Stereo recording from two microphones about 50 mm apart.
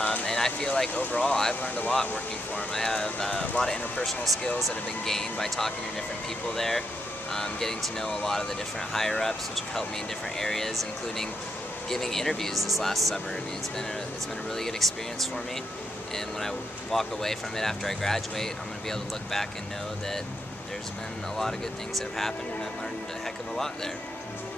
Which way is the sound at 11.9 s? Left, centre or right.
Centre.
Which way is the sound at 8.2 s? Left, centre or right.
Centre.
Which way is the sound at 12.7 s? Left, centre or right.
Centre.